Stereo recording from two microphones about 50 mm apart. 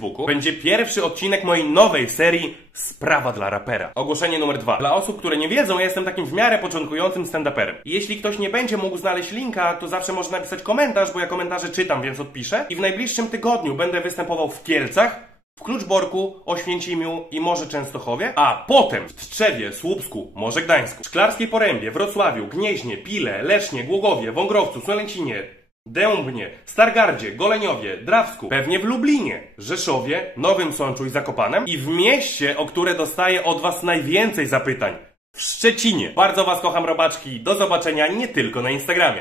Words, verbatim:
Facebooku będzie pierwszy odcinek mojej nowej serii Sprawa dla rapera. Ogłoszenie numer dwa. Dla osób, które nie wiedzą, ja jestem takim w miarę początkującym stand-uperem. Jeśli ktoś nie będzie mógł znaleźć linka, to zawsze może napisać komentarz, bo ja komentarze czytam, więc odpiszę. I w najbliższym tygodniu będę występował w Kielcach, w Kluczborku, Oświęcimiu i może Częstochowie, a potem w Tczewie, Słupsku, może Gdańsku, Szklarskiej Porębie, Wrocławiu, Gnieźnie, Pile, Lesznie, Głogowie, Wągrowcu, Solęcinie, Dębnie, Stargardzie, Goleniowie, Drawsku, pewnie w Lublinie, Rzeszowie, Nowym Sączu i Zakopanem i w mieście, o które dostaję od was najwięcej zapytań, w Szczecinie. Bardzo was kocham, robaczki, do zobaczenia nie tylko na Instagramie.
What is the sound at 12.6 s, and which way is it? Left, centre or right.
Speech, left.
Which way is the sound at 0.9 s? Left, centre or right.
Left.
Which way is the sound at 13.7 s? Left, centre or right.
Left.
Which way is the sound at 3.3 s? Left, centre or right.
Centre.